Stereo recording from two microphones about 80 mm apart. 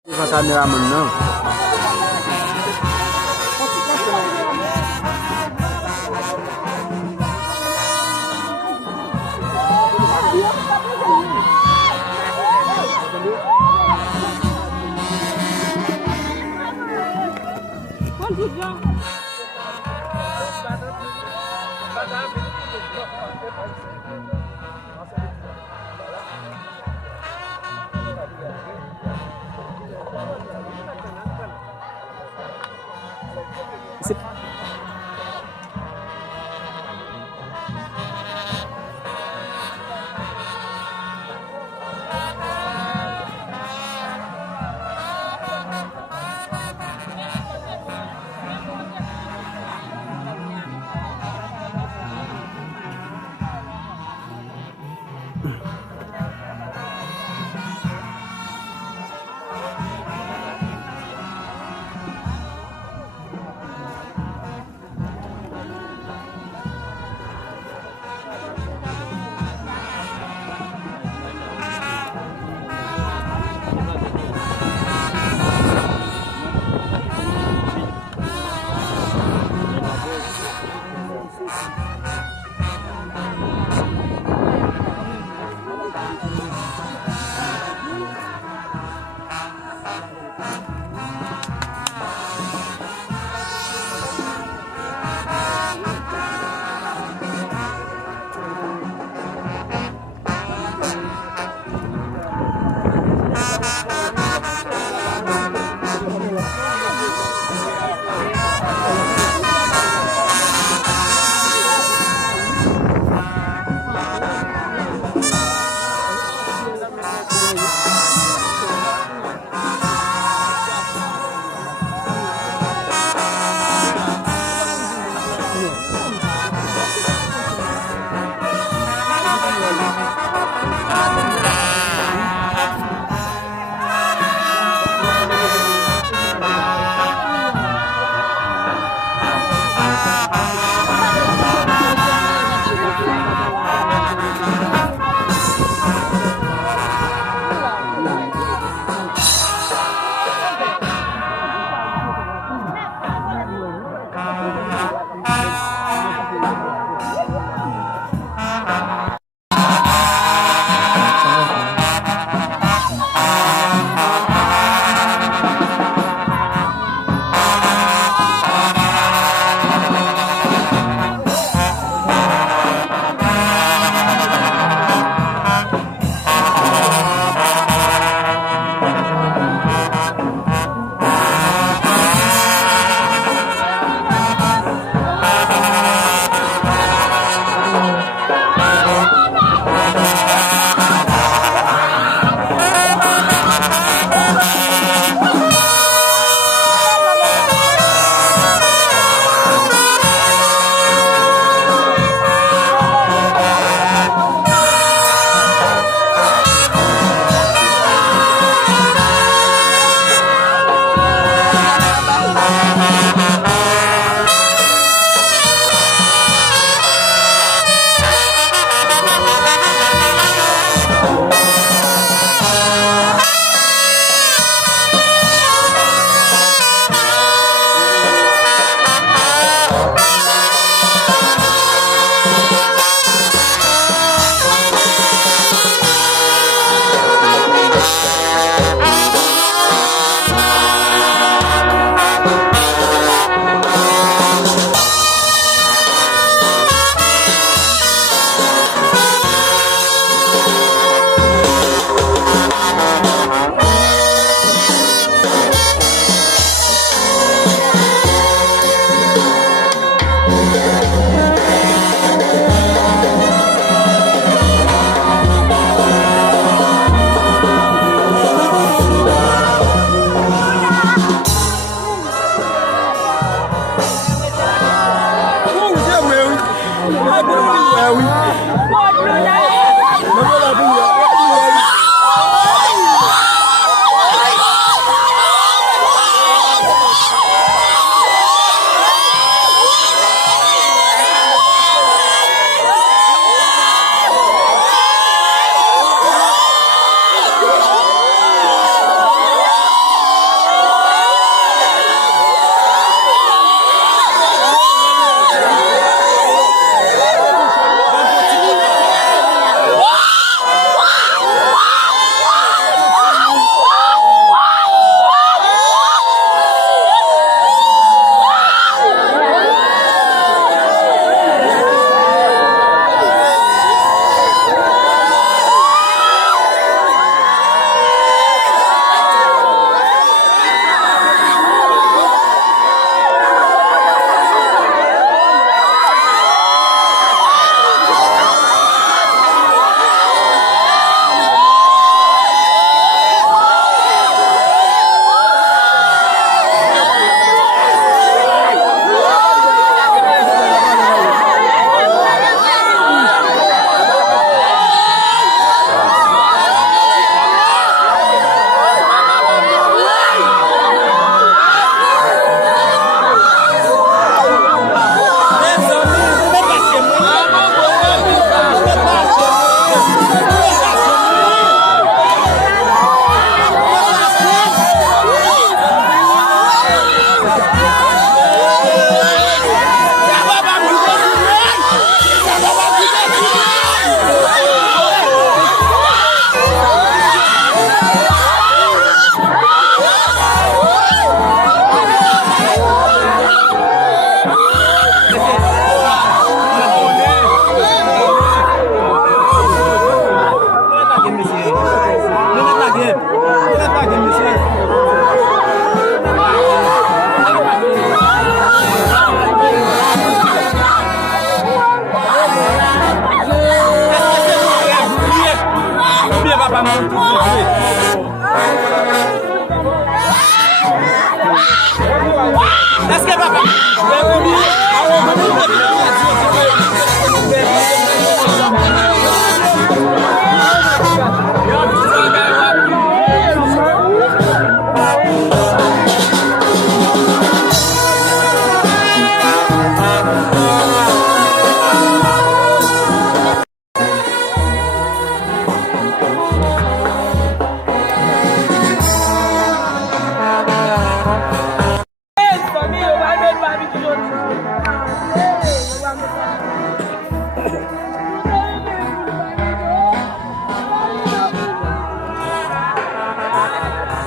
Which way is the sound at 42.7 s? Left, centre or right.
Right.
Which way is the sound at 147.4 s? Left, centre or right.
Right.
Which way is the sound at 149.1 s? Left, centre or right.
Right.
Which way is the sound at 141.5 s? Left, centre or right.
Centre.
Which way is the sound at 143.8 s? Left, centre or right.
Centre.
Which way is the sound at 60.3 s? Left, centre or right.
Centre.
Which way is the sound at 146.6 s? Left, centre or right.
Right.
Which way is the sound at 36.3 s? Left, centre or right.
Right.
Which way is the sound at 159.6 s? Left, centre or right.
Right.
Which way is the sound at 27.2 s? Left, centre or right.
Right.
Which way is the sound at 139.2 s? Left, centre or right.
Centre.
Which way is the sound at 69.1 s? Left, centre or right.
Right.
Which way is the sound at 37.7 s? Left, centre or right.
Right.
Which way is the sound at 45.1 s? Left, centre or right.
Right.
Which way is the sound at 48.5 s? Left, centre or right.
Right.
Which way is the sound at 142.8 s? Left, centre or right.
Centre.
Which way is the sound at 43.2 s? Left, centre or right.
Right.